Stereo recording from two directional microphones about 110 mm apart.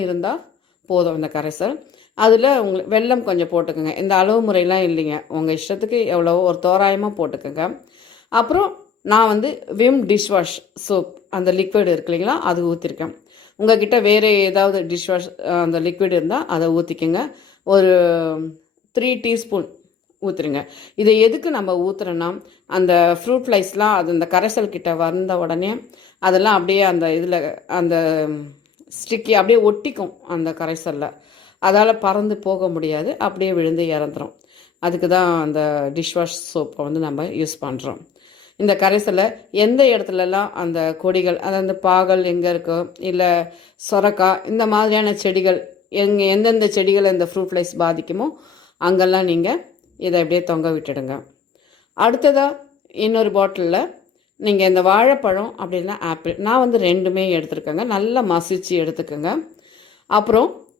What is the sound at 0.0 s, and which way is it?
A woman's voice, 50° left (ahead or behind).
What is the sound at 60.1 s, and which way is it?
A woman's voice, 55° left (ahead or behind).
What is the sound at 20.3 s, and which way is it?
Speech, 45° left (ahead or behind).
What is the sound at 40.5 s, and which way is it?
A woman's voice, 55° left (ahead or behind).